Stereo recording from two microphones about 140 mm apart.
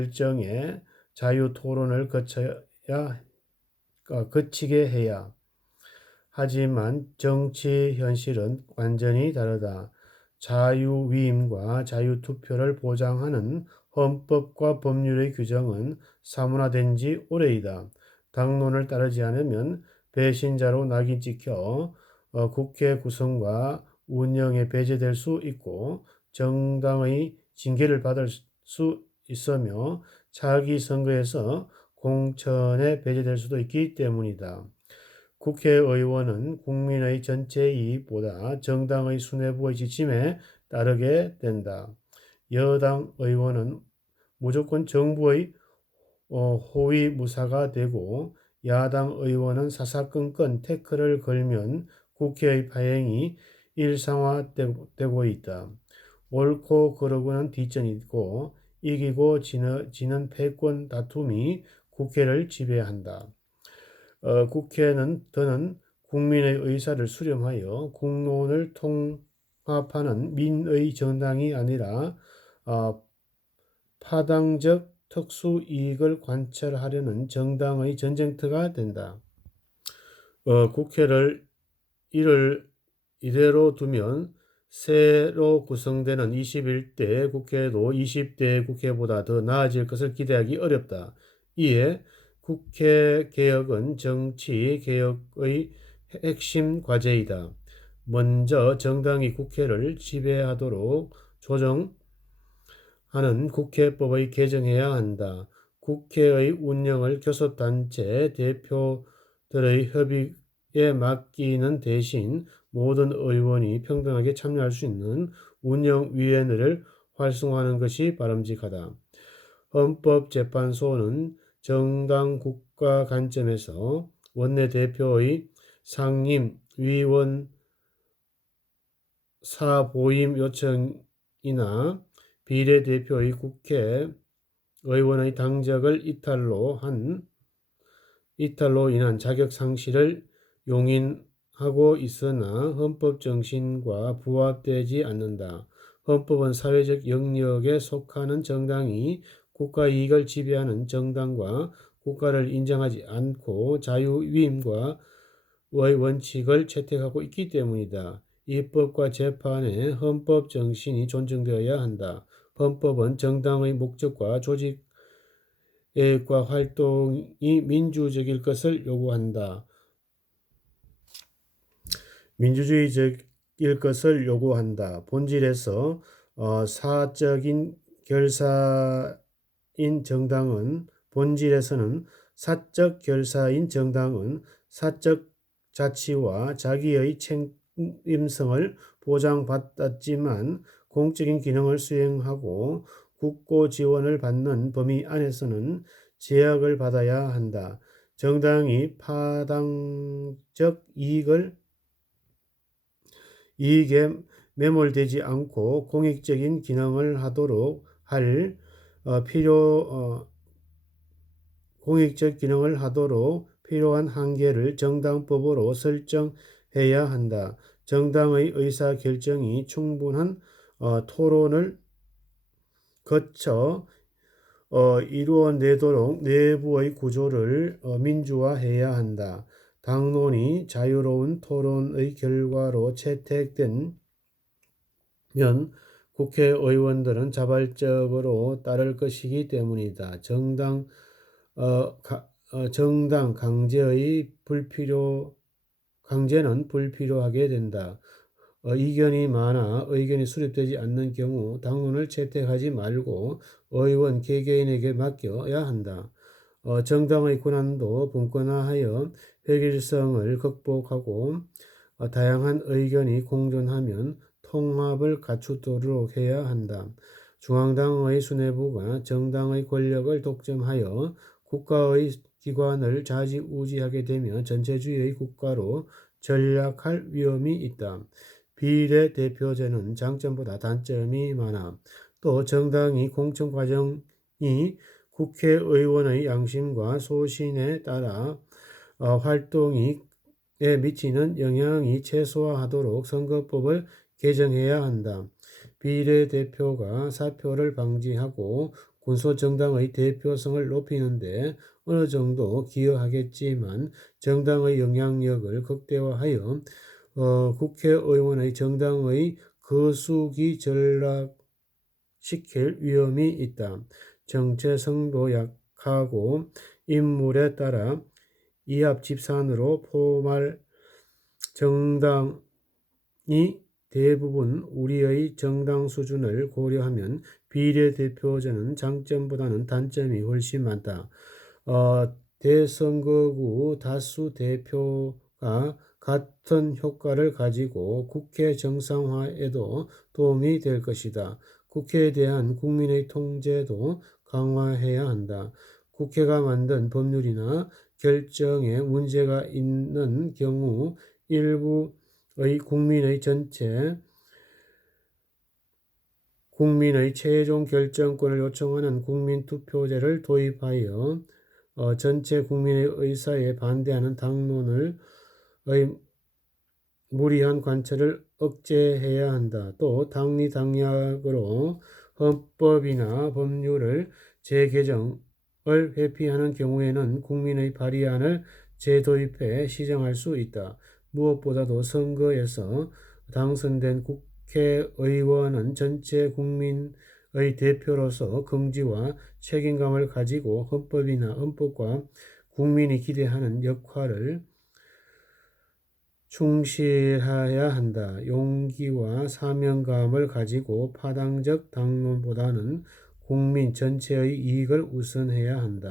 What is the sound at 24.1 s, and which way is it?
Speech, 35° left (ahead or behind).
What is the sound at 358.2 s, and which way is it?
Speech, 20° right (ahead or behind).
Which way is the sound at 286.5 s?
20° right (ahead or behind).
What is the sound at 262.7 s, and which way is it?
Speech, 20° right (ahead or behind).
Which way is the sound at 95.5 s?
40° left (ahead or behind).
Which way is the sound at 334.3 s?
25° right (ahead or behind).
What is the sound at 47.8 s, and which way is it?
Speech, 40° left (ahead or behind).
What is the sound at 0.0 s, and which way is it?
Speech, 35° left (ahead or behind).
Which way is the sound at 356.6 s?
20° right (ahead or behind).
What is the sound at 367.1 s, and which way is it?
Speech, 20° right (ahead or behind).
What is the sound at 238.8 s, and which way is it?
Speech, 30° right (ahead or behind).